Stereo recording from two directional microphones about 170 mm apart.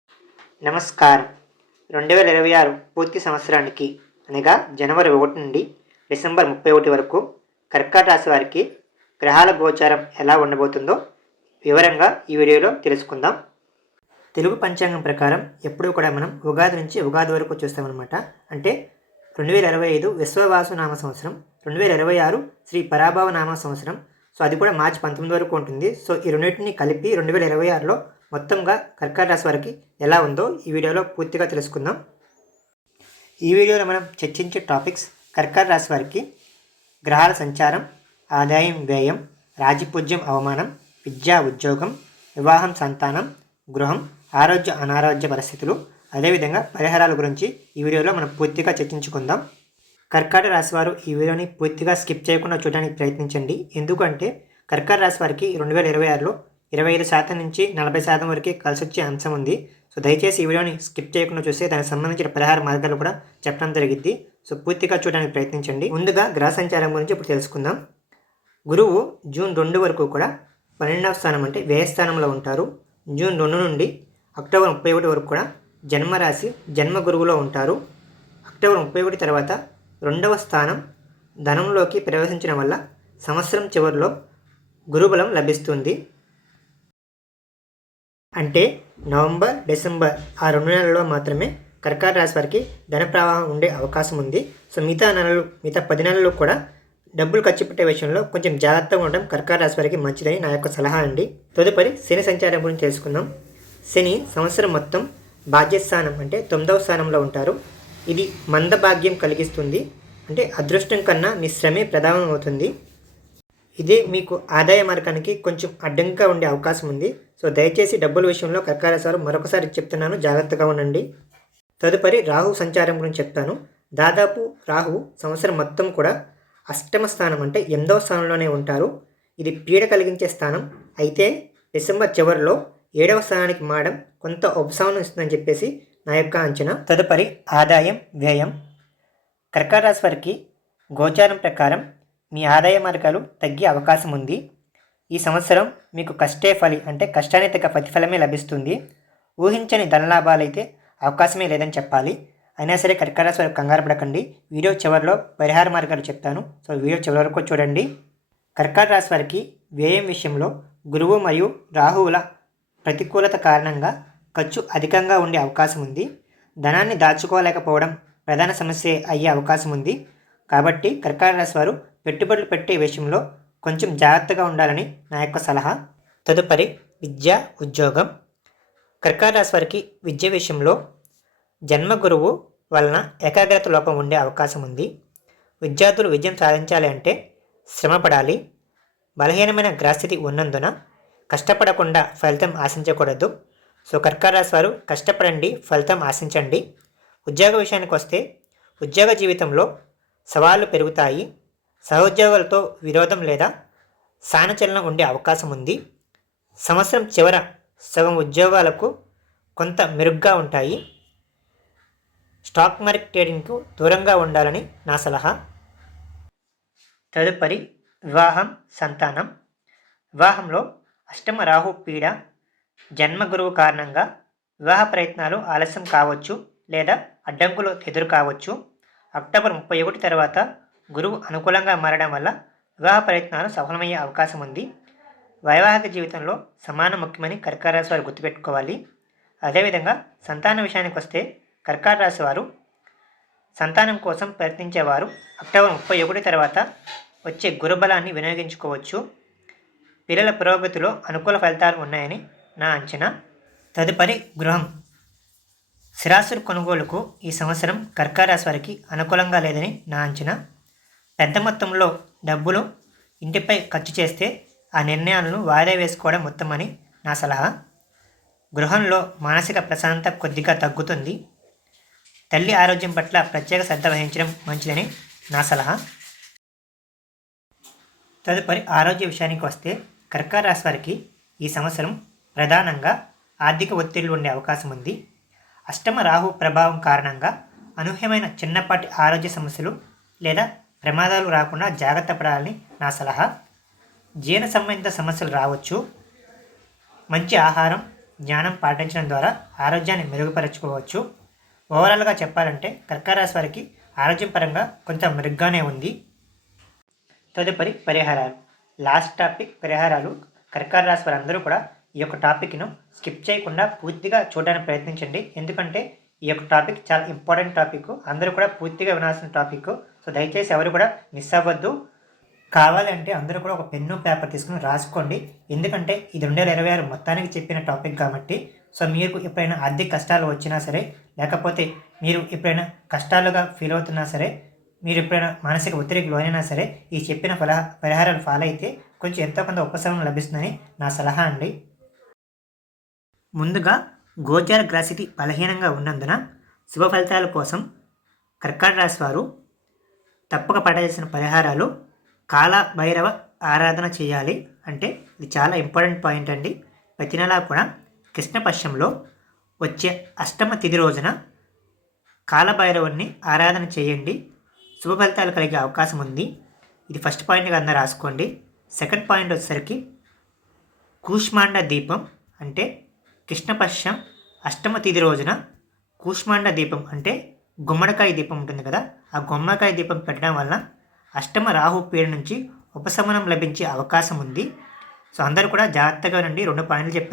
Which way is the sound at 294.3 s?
5° left (ahead or behind).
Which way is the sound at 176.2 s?
30° left (ahead or behind).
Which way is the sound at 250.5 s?
5° left (ahead or behind).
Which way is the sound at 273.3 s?
5° left (ahead or behind).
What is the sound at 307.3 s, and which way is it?
Speech, 10° left (ahead or behind).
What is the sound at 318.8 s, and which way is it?
Speech, 10° left (ahead or behind).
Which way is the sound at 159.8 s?
10° left (ahead or behind).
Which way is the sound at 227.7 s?
10° left (ahead or behind).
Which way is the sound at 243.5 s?
10° left (ahead or behind).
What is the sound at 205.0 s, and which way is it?
Speech, 35° left (ahead or behind).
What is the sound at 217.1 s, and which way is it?
Speech, 10° left (ahead or behind).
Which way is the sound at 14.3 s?
10° left (ahead or behind).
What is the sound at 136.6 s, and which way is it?
Speech, 15° left (ahead or behind).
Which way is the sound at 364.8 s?
10° left (ahead or behind).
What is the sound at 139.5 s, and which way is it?
Speech, 10° left (ahead or behind).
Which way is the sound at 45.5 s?
10° left (ahead or behind).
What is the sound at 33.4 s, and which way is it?
Speech, 15° left (ahead or behind).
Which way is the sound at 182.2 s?
35° left (ahead or behind).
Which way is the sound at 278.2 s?
10° left (ahead or behind).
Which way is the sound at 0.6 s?
15° left (ahead or behind).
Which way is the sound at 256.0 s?
5° left (ahead or behind).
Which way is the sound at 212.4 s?
35° left (ahead or behind).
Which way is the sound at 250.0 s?
10° left (ahead or behind).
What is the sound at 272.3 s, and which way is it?
Speech, 5° left (ahead or behind).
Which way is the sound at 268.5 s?
5° left (ahead or behind).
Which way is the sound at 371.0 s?
10° left (ahead or behind).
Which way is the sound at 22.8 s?
10° left (ahead or behind).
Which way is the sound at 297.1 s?
5° left (ahead or behind).